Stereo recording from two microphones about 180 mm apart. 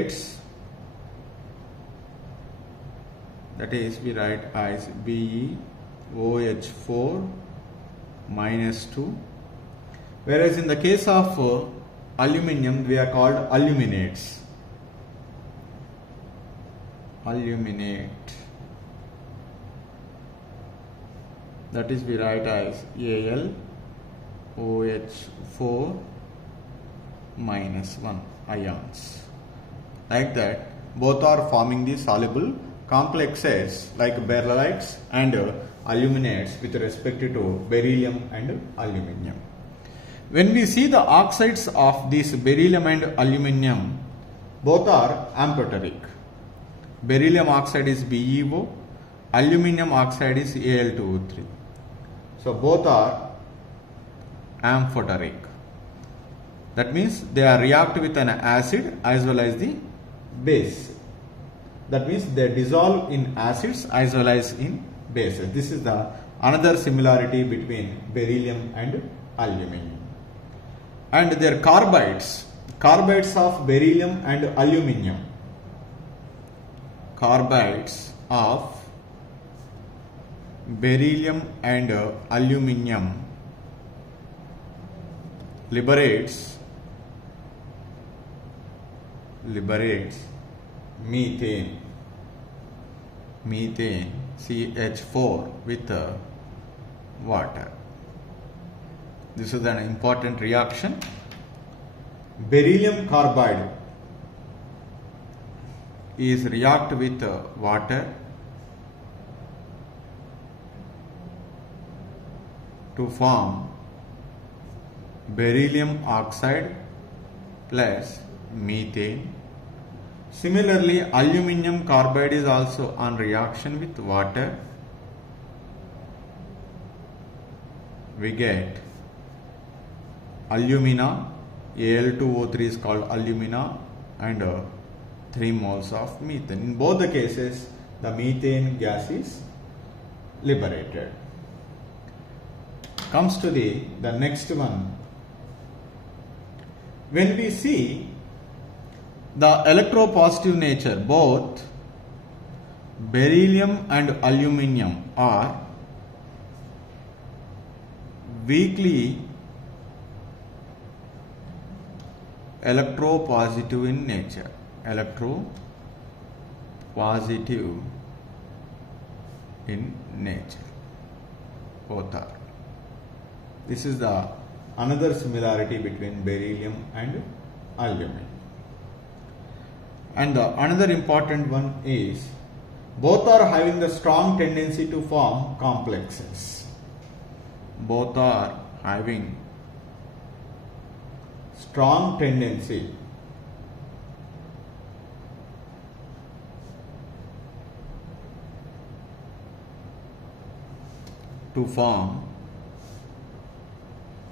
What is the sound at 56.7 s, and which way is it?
A man's voice, 65° left (ahead or behind).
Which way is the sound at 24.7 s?
55° left (ahead or behind).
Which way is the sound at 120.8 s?
65° left (ahead or behind).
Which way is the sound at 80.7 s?
65° left (ahead or behind).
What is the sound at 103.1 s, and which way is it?
Speech, 65° left (ahead or behind).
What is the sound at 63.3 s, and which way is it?
A man's voice, 70° left (ahead or behind).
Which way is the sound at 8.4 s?
60° left (ahead or behind).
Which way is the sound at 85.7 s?
65° left (ahead or behind).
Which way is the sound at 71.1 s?
65° left (ahead or behind).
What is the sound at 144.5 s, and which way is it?
A man's voice, 70° left (ahead or behind).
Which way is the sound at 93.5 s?
60° left (ahead or behind).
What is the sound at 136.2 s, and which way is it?
Speech, 65° left (ahead or behind).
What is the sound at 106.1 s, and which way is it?
Speech, 65° left (ahead or behind).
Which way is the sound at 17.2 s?
60° left (ahead or behind).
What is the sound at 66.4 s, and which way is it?
A man's voice, 65° left (ahead or behind).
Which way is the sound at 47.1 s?
65° left (ahead or behind).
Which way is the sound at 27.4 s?
55° left (ahead or behind).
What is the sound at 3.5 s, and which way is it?
A man's voice, 60° left (ahead or behind).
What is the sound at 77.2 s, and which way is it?
Speech, 65° left (ahead or behind).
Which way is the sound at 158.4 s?
60° left (ahead or behind).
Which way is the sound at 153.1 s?
60° left (ahead or behind).